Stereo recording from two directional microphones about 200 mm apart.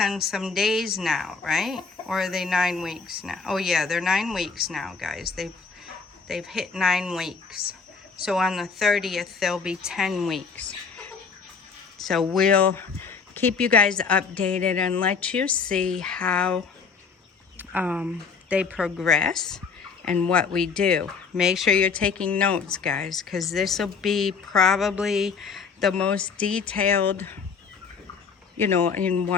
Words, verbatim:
and some days now, right? Or are they nine weeks now? Oh yeah, they're nine weeks now, guys. They've they've hit nine weeks. So on the thirtieth, they'll be ten weeks. So we'll keep you guys updated and let you see how um, they progress and what we do. Make sure you're taking notes, guys, because this will be probably the most detailed, you know, in one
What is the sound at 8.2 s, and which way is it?
A woman's voice, centre (ahead or behind).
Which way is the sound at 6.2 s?
Centre (ahead or behind).